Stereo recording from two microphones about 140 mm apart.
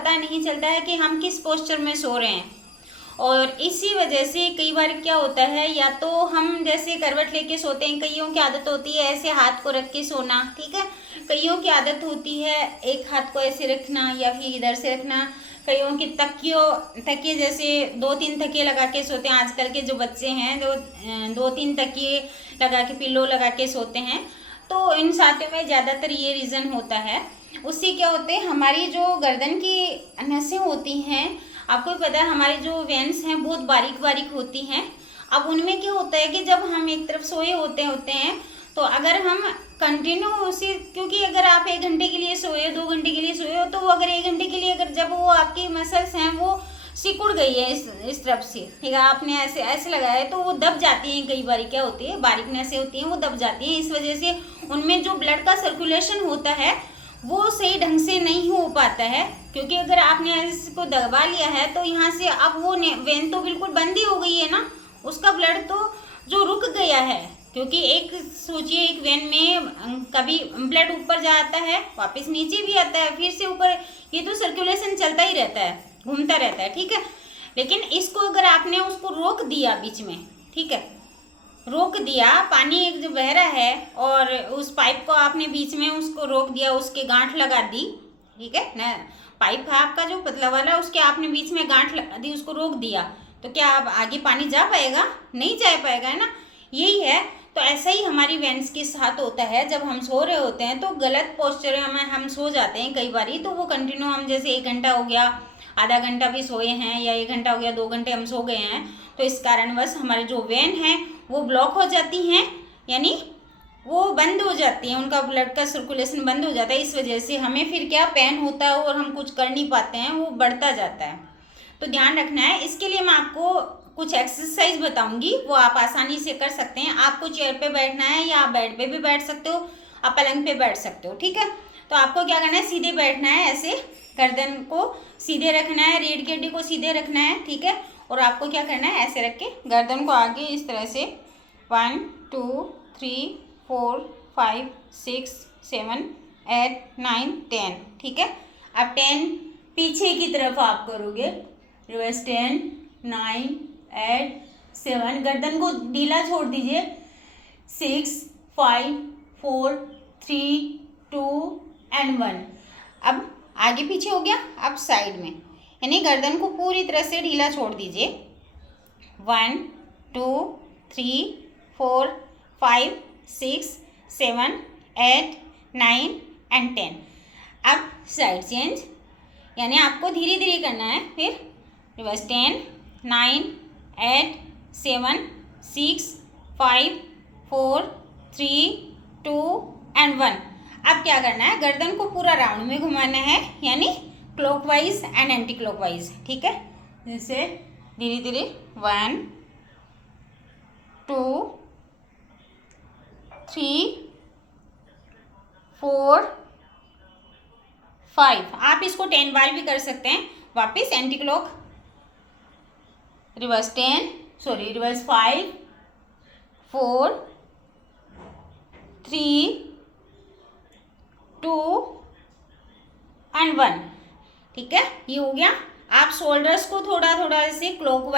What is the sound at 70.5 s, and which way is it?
A woman's voice, 50° right (ahead or behind).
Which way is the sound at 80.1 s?
50° right (ahead or behind).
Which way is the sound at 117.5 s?
10° right (ahead or behind).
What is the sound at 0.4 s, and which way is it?
A woman's voice, 60° right (ahead or behind).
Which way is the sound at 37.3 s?
50° right (ahead or behind).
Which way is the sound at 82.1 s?
50° right (ahead or behind).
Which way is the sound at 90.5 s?
50° right (ahead or behind).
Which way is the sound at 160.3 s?
15° right (ahead or behind).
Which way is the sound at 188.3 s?
5° right (ahead or behind).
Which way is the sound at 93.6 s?
45° right (ahead or behind).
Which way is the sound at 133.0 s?
45° right (ahead or behind).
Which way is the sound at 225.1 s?
5° right (ahead or behind).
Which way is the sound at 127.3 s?
50° right (ahead or behind).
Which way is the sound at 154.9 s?
15° right (ahead or behind).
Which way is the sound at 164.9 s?
50° right (ahead or behind).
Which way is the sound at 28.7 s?
5° right (ahead or behind).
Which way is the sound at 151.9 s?
55° right (ahead or behind).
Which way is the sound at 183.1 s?
5° right (ahead or behind).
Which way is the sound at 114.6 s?
45° right (ahead or behind).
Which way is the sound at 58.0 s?
45° right (ahead or behind).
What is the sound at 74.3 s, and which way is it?
A woman's voice, 50° right (ahead or behind).